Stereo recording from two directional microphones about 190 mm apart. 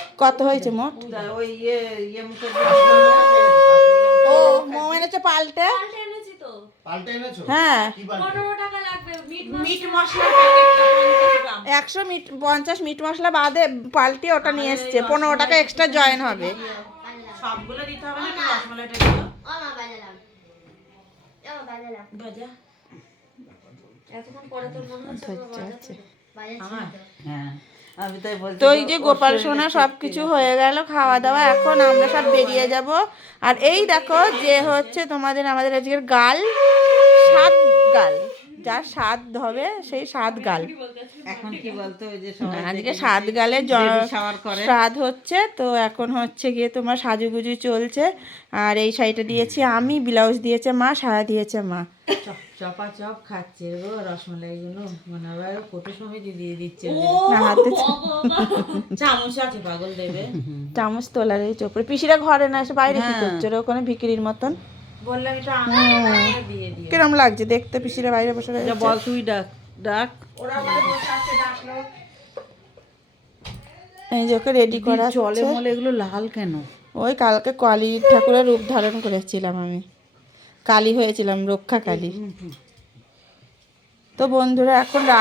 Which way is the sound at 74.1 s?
15° right (ahead or behind).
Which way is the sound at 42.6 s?
5° right (ahead or behind).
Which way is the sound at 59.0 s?
25° right (ahead or behind).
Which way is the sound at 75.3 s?
20° right (ahead or behind).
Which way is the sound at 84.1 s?
15° right (ahead or behind).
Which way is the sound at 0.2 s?
20° right (ahead or behind).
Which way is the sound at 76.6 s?
15° right (ahead or behind).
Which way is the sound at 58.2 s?
35° right (ahead or behind).